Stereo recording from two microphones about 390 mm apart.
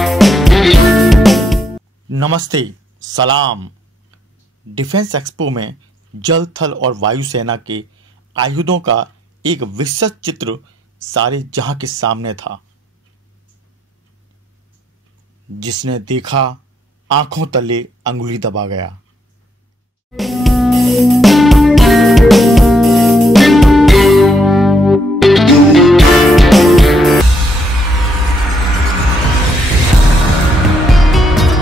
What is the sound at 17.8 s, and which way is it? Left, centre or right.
Speech, centre.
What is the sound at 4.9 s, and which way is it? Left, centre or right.
Speech, right.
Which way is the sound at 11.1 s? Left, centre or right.
Right.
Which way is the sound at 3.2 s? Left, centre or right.
Centre.